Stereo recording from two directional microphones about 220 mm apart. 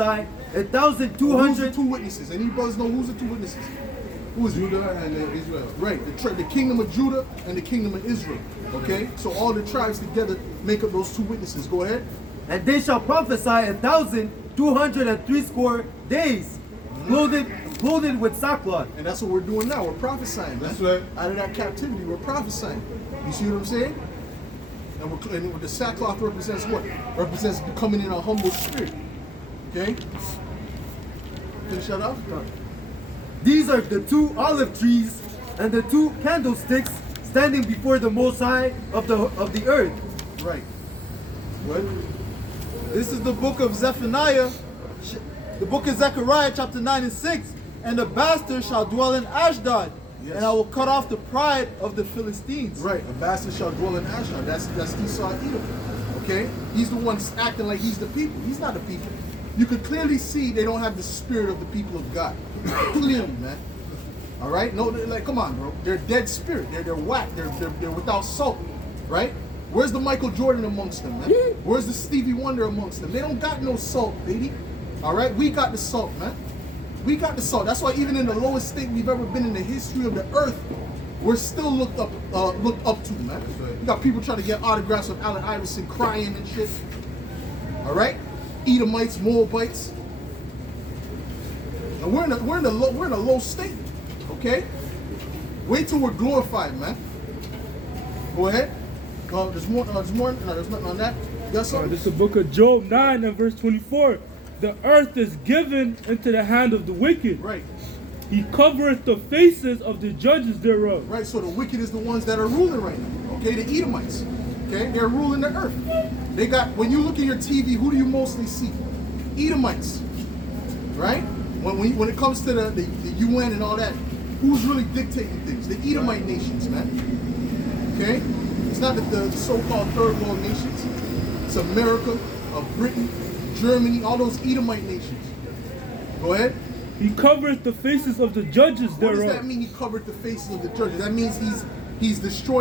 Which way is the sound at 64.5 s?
20° left (ahead or behind).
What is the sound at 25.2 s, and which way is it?
Speech, 20° left (ahead or behind).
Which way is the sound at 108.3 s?
50° right (ahead or behind).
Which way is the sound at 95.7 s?
20° left (ahead or behind).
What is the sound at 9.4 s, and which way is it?
Speech, 20° left (ahead or behind).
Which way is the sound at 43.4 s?
5° left (ahead or behind).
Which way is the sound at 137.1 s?
50° right (ahead or behind).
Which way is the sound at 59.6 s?
20° left (ahead or behind).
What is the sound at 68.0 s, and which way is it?
A man's voice, 20° left (ahead or behind).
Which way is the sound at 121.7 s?
20° left (ahead or behind).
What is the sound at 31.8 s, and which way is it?
Speech, 20° left (ahead or behind).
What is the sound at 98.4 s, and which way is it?
Speech, 20° left (ahead or behind).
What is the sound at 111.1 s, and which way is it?
Speech, 15° left (ahead or behind).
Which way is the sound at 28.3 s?
30° right (ahead or behind).